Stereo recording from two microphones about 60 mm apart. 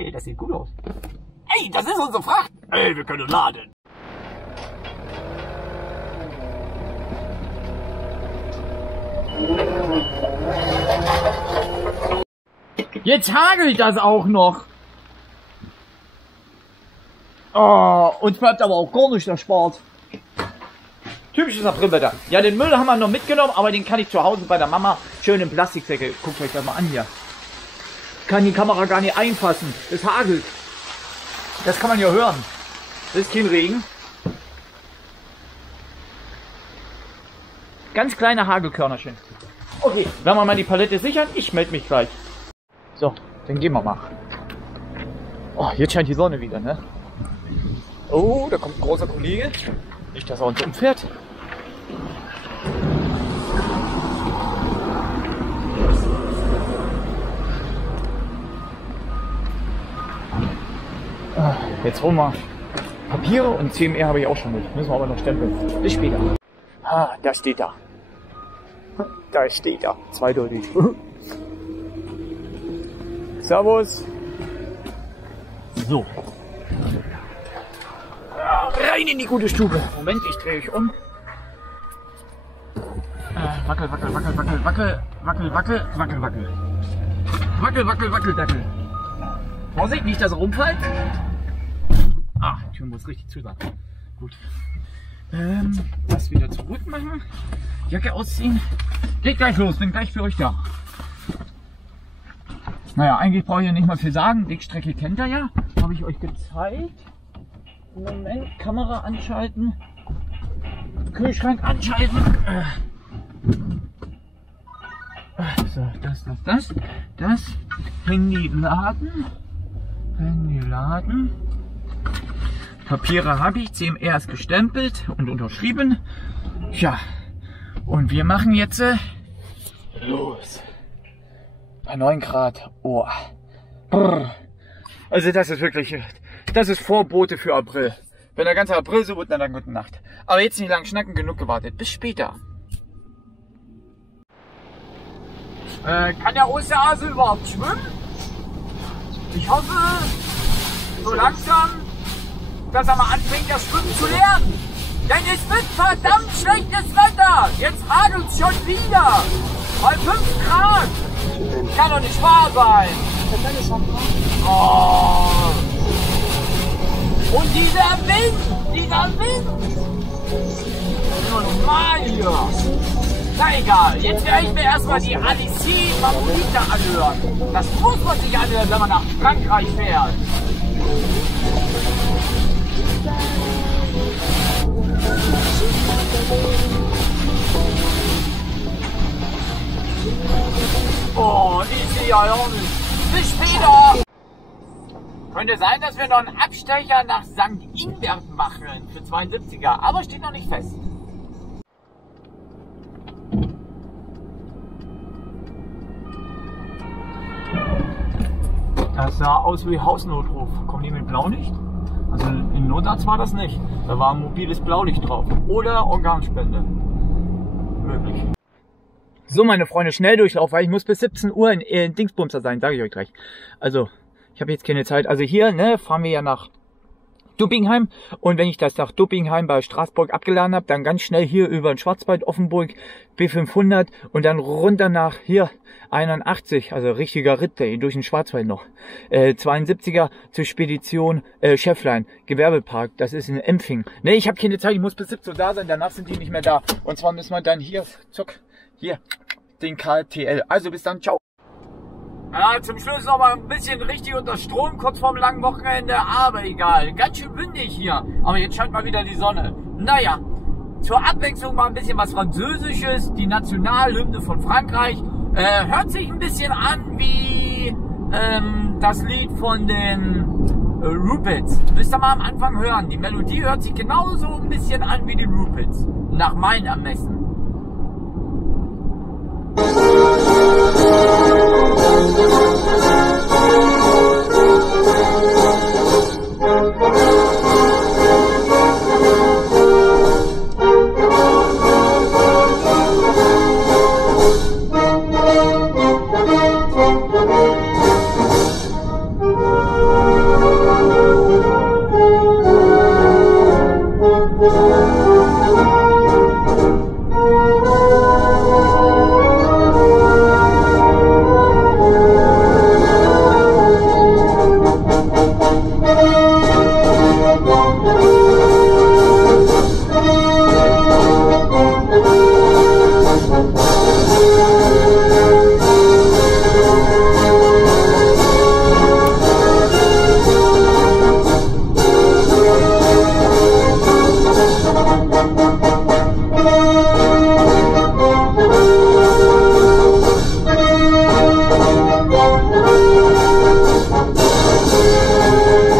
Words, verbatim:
Hey, das sieht gut aus. Ey, das ist unsere Fracht. Ey, wir können laden. Jetzt hagelt das auch noch. Oh, uns bleibt aber auch gar nicht erspart. Typisches Aprilwetter. Ja, den Müll haben wir noch mitgenommen, aber den kann ich zu Hause bei der Mama schön in Plastiksäcke. Guckt euch das mal an hier. Kann die Kamera gar nicht einfassen. Es hagelt. Das kann man ja hören. Das ist kein Regen. Ganz kleine Hagelkörnerchen. Okay, werden wir mal die Palette sichern. Ich melde mich gleich. So, dann gehen wir mal. Oh, jetzt scheint die Sonne wieder, ne? Oh, da kommt ein großer Kollege. Nicht, dass er uns umfährt. Jetzt holen wir Papiere und C M R habe ich auch schon mit. Müssen wir aber noch stempeln. Bis später. Ah, da steht er. Da steht er. Zweideutig. Servus. So. Rein in die gute Stube. Moment, ich drehe euch um. Äh, wackel, wackel, wackel, wackel, wackel, wackel, wackel, wackel, wackel. Wackel, wackel, wackel, dackel. Vorsicht, nicht, dass er rumfällt. Ah, die Tür muss richtig zu sein. Gut. Ähm, das wieder zurück machen. Jacke ausziehen. Geht gleich los, bin gleich für euch da. Naja, eigentlich brauche ich ja nicht mal viel sagen. Wegstrecke kennt ihr ja. Habe ich euch gezeigt. Moment, Kamera anschalten. Kühlschrank anschalten. Äh. So, das, das, das. Das. Handy laden. Handy laden. Papiere habe ich. C M R ist gestempelt und unterschrieben. Ja. Und wir machen jetzt äh, los. Bei neun Grad. Oh. Brr. Also das ist wirklich, das ist Vorbote für April. Wenn der ganze April so wird, dann, dann gute Nacht. Aber jetzt nicht lang schnacken, genug gewartet. Bis später. Äh, kann der Osterhase überhaupt schwimmen? Ich hoffe, so langsam, dass er mal anfängt, das Schwimmen zu lernen. Denn es wird verdammt schlechtes Wetter. Jetzt hagelt es schon wieder. Bei fünf Grad. Kann doch nicht wahr sein. Oh. Und dieser Wind, dieser Wind. Nur normal hier. Na egal, jetzt werde ich mir erstmal die Alice Mambolita anhören. Das muss man sich anhören, wenn man nach Frankreich fährt. Oh, die sehe ja auch nicht. Bis später! Könnte sein, dass wir noch einen Abstecher nach Sankt Ingbert machen für zweiundsiebziger, aber steht noch nicht fest. Das sah aus wie Hausnotruf. Kommen die mit Blaulicht? Also in Notarzt war das nicht. Da war ein mobiles Blaulicht drauf. Oder Organspende. Möglich. So, meine Freunde, Schnelldurchlauf, weil ich muss bis siebzehn Uhr in, in Dingsbumser sein, sage ich euch gleich. Also, ich habe jetzt keine Zeit. Also hier, ne, fahren wir ja nach Duppingheim. Und wenn ich das nach Duppingheim bei Straßburg abgeladen habe, dann ganz schnell hier über den Schwarzwald, Offenburg, B fünfhundert und dann runter nach hier einundachtzig, also richtiger Ritt durch den Schwarzwald noch. Äh, zweiundsiebziger zur Spedition äh, Schäfflein, Gewerbepark, das ist in Empfing. Ne, ich habe keine Zeit, ich muss bis siebzehn Uhr da sein, danach sind die nicht mehr da. Und zwar müssen wir dann hier, zuck, hier, den K T L. Also bis dann, ciao. Ja, zum Schluss noch mal ein bisschen richtig unter Strom, kurz vorm langen Wochenende, aber egal. Ganz schön windig hier, aber jetzt scheint mal wieder die Sonne. Naja, zur Abwechslung mal ein bisschen was Französisches, die Nationalhymne von Frankreich. Äh, hört sich ein bisschen an wie ähm, das Lied von den äh, Rupets. Müsst ihr mal am Anfang hören. Die Melodie hört sich genauso ein bisschen an wie die Rupets, nach meinem Ermessen.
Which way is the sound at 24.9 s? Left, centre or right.
Centre.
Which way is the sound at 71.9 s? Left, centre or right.
Right.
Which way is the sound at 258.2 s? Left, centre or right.
Left.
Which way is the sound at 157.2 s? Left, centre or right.
Left.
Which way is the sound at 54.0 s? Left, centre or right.
Left.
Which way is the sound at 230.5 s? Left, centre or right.
Left.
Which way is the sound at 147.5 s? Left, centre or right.
Left.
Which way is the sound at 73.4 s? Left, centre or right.
Left.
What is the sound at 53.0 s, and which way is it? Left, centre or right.
Vehicle, left.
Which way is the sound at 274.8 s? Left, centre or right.
Left.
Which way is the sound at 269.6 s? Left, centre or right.
Left.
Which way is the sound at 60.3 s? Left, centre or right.
Centre.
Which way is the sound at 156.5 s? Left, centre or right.
Left.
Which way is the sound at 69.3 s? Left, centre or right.
Left.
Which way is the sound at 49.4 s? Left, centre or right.
Right.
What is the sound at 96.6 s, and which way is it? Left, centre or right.
Speech, centre.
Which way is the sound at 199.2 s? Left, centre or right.
Left.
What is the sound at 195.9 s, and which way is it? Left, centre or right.
Speech, left.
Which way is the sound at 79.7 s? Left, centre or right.
Left.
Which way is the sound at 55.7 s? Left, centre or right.
Right.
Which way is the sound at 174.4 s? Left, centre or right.
Left.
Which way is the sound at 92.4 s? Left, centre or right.
Centre.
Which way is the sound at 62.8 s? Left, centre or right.
Centre.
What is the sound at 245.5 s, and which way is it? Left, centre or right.
Speech, left.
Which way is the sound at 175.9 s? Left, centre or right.
Centre.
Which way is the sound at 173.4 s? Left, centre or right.
Left.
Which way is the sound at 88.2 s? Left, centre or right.
Centre.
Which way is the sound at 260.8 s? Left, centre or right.
Left.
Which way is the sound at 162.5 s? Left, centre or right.
Left.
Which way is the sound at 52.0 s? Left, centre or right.
Left.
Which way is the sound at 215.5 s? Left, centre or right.
Left.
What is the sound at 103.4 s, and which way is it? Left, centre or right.
Speech, centre.